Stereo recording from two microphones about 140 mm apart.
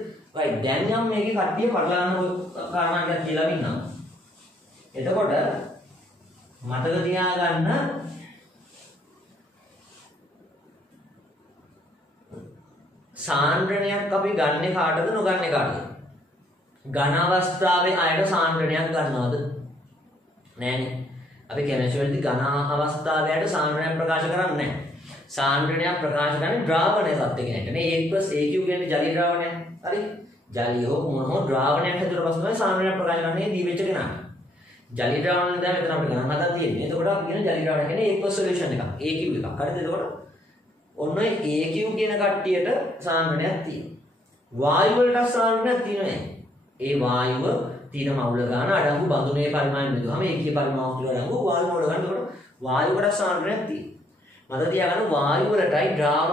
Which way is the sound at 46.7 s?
10° right (ahead or behind).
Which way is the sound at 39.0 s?
5° left (ahead or behind).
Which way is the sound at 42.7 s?
15° right (ahead or behind).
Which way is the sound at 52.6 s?
Centre (ahead or behind).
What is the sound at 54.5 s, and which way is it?
A man's voice, 15° left (ahead or behind).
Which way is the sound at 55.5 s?
Centre (ahead or behind).